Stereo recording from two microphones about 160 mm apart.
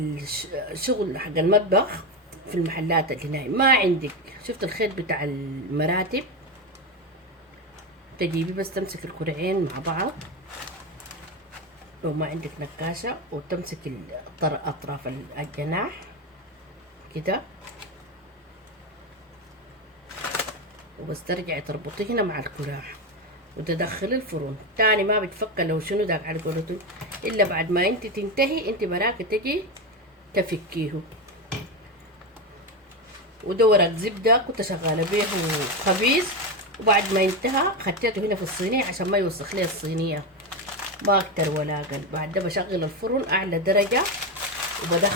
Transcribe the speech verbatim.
الشغل حق المطبخ في المحلات اللي هنا ما عندك، شفت الخيط بتاع المراتب، تجيبي بس تمسك الكرعين مع بعض لو ما عندك نكاشة، وتمسك اطراف الجناح كده وبس ترجعي تربطي هنا مع الكراع وتدخلي الفرن تاني. ما بتفكر لو شنو داك على قولته الا بعد ما انت تنتهي، انت براك تجي تفكيه. وده ورق زبده كنت شغاله بيه خبيز، وبعد ما انتهى خديته هنا في الصينيه عشان ما يوسخ لي الصينيه ما اكتر ولا اقل. بعد ده بشغل الفرن اعلى درجه وبدخل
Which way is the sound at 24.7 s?
75° right (ahead or behind).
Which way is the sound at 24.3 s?
90° right.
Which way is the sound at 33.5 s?
75° right (ahead or behind).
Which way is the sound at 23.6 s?
70° right (ahead or behind).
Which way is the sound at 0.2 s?
70° right (ahead or behind).